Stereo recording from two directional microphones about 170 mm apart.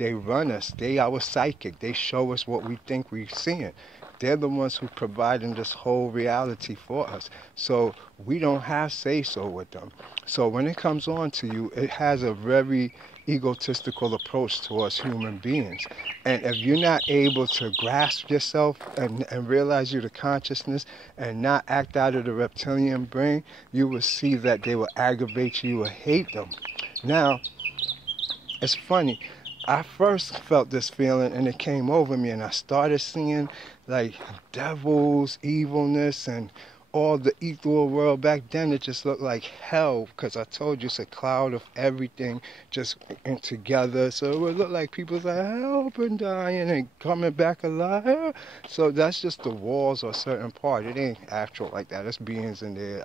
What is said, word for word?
They run us. They our psychic. They show us what we think we're seeing. They're the ones who providing this whole reality for us. So we don't have say-so with them. So when it comes on to you, it has a very egotistical approach to us human beings. And if you're not able to grasp yourself and, and realize you're the consciousness and not act out of the reptilian brain, you will see that they will aggravate you, you will hate them. Now, it's funny. I first felt this feeling and it came over me and I started seeing like devils, evilness, and all the ethereal world. Back then it just looked like hell, because I told you it's a cloud of everything just in together. So it would look like people's like help and dying and coming back alive. So that's just the walls or a certain part. It ain't actual like that. It's beings in there.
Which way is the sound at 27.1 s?
5° left (ahead or behind).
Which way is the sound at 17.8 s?
Centre (ahead or behind).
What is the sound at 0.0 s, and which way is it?
Speech, 5° left (ahead or behind).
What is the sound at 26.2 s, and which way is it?
Speech, 15° right (ahead or behind).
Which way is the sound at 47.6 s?
15° right (ahead or behind).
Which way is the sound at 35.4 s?
Centre (ahead or behind).